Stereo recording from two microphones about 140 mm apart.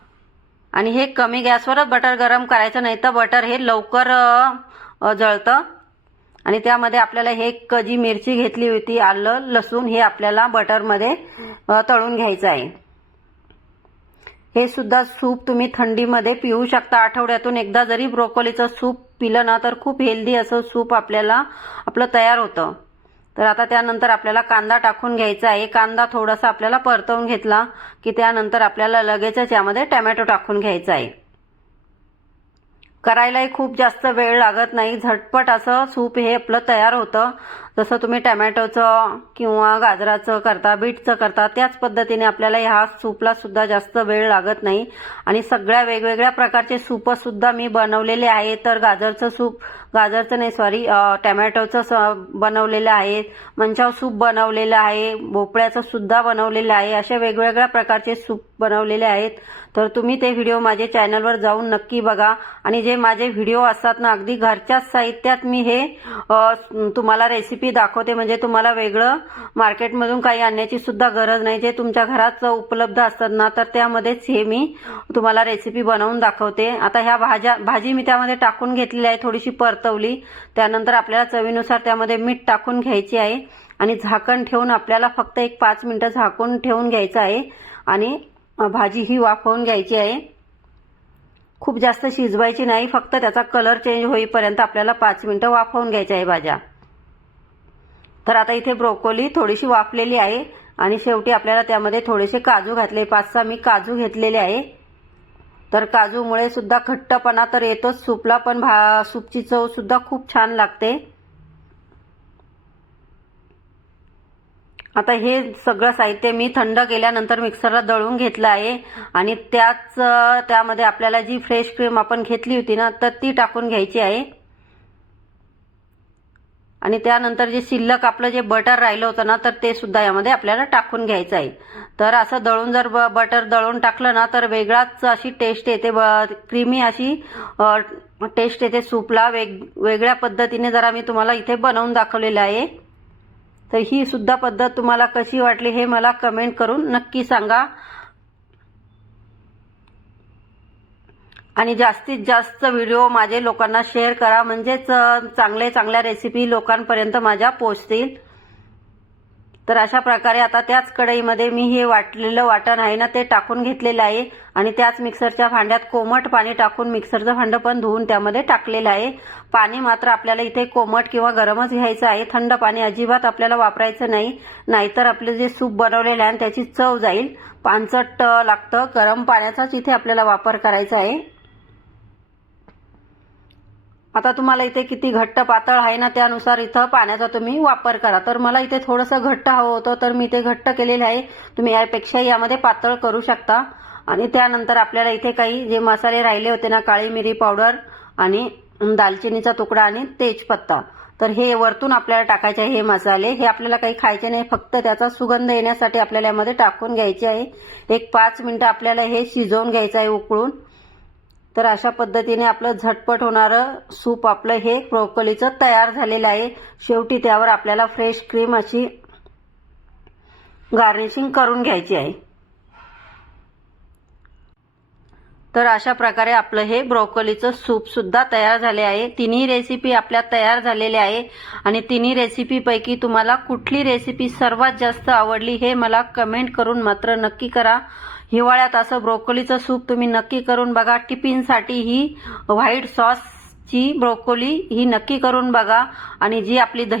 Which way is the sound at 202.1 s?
15° left (ahead or behind).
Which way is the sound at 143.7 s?
15° left (ahead or behind).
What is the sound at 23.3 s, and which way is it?
A woman's voice, 10° left (ahead or behind).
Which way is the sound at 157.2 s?
15° left (ahead or behind).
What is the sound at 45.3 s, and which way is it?
A woman's voice, 15° left (ahead or behind).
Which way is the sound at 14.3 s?
20° left (ahead or behind).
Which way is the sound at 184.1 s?
20° left (ahead or behind).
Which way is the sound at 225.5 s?
Centre (ahead or behind).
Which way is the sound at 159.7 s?
15° left (ahead or behind).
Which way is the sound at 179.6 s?
25° left (ahead or behind).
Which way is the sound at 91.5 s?
20° left (ahead or behind).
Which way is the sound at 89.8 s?
20° left (ahead or behind).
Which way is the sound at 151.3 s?
10° left (ahead or behind).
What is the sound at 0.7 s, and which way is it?
A woman's voice, centre (ahead or behind).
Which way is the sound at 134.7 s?
10° left (ahead or behind).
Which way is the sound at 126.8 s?
10° left (ahead or behind).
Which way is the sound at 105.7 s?
20° left (ahead or behind).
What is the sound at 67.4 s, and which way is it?
A woman's voice, 15° left (ahead or behind).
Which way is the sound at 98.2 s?
15° left (ahead or behind).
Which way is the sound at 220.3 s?
20° left (ahead or behind).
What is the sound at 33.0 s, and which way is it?
A woman's voice, 15° left (ahead or behind).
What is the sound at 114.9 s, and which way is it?
A woman's voice, 15° left (ahead or behind).